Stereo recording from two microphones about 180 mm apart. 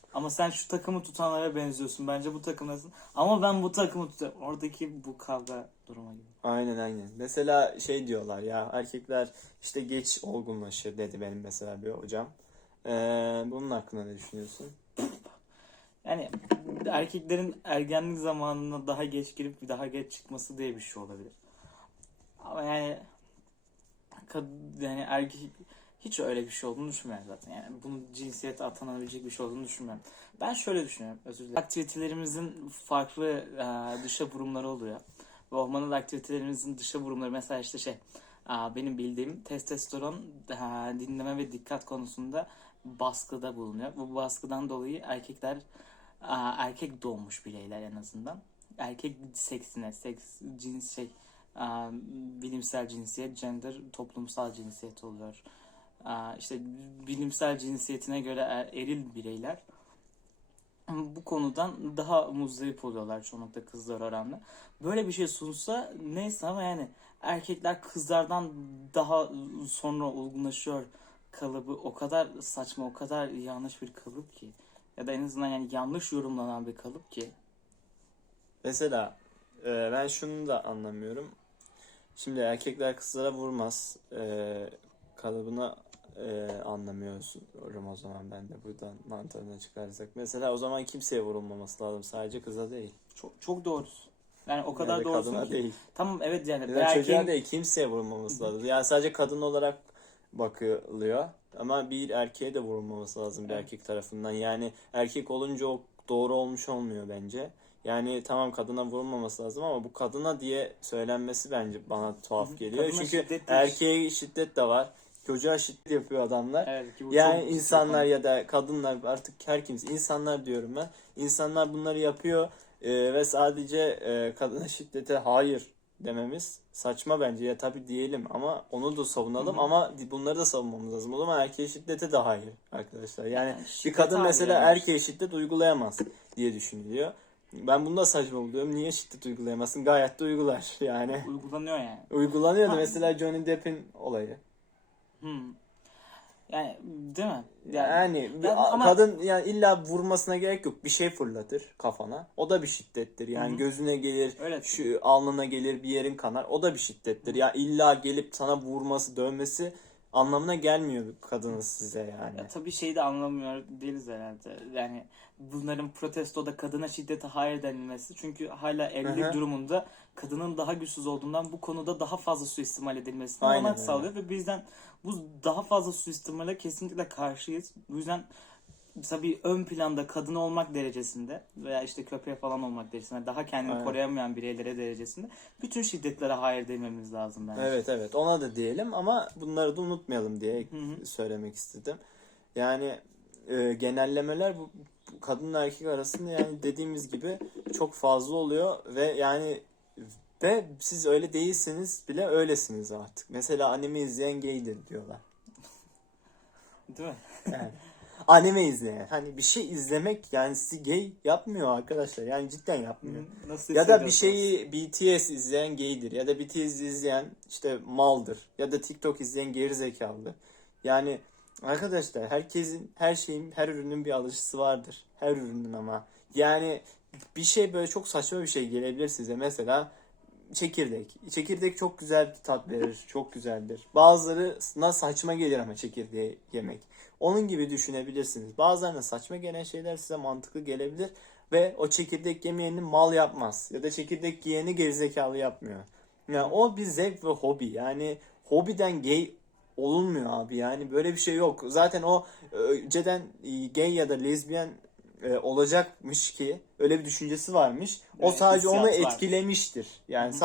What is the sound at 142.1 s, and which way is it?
Speech, 20° right (ahead or behind).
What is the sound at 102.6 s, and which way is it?
Speech, 35° right (ahead or behind).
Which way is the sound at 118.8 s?
20° right (ahead or behind).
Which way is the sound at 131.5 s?
15° right (ahead or behind).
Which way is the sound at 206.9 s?
15° left (ahead or behind).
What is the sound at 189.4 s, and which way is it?
Speech, 20° right (ahead or behind).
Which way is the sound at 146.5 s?
10° left (ahead or behind).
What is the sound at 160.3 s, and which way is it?
A man's voice, 65° right (ahead or behind).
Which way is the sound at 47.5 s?
10° left (ahead or behind).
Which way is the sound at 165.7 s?
15° left (ahead or behind).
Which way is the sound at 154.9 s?
20° right (ahead or behind).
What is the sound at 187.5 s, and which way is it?
Speech, 20° right (ahead or behind).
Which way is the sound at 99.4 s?
20° right (ahead or behind).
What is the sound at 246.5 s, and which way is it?
Speech, 20° right (ahead or behind).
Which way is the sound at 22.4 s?
15° left (ahead or behind).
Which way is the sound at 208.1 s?
20° right (ahead or behind).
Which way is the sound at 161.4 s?
20° right (ahead or behind).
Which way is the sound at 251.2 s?
60° right (ahead or behind).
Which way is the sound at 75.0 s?
10° left (ahead or behind).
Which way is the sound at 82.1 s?
20° right (ahead or behind).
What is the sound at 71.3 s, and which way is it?
Speech, 10° left (ahead or behind).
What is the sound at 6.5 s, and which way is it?
Speech, 20° right (ahead or behind).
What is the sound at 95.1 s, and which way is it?
Speech, 20° right (ahead or behind).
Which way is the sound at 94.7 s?
15° left (ahead or behind).